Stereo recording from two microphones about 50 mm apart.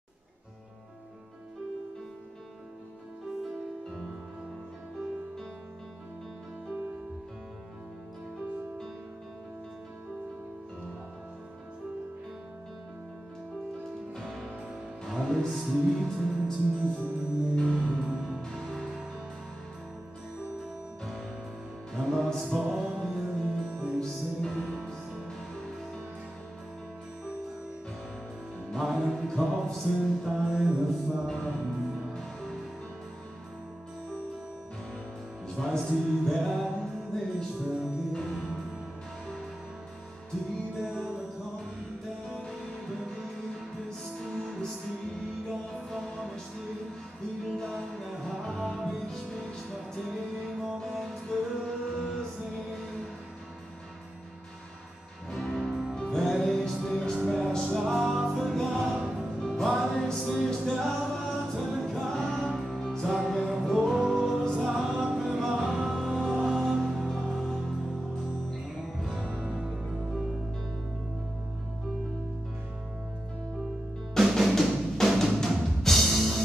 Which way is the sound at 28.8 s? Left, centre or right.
Centre.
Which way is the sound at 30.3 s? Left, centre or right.
Centre.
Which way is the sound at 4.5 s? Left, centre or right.
Centre.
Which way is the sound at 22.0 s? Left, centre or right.
Centre.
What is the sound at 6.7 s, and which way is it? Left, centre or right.
Music, right.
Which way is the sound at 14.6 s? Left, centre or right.
Centre.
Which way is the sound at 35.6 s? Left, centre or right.
Centre.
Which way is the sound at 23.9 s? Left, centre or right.
Centre.